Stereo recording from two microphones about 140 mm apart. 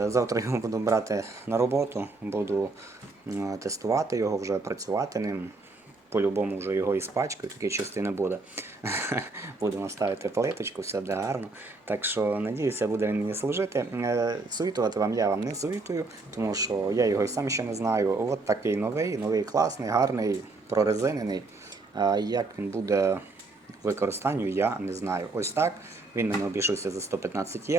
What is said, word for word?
Завтра його буду брати на роботу, буду тестувати його, вже працювати ним. По-любому вже його і спачкою, таке чисто не буде. Будемо ставити плиточку, все буде гарно. Так що, надіюся, буде він мені служити. Совітувати вам я вам не совітую, тому що я його і сам ще не знаю. От такий новий, новий, класний, гарний, прорезинений. Як він буде використанню, я не знаю. Ось так. Він мене обійшовся за сто п'ятнадцять євро.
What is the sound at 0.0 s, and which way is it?
Speech, 20° right (ahead or behind).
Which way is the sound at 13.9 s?
20° right (ahead or behind).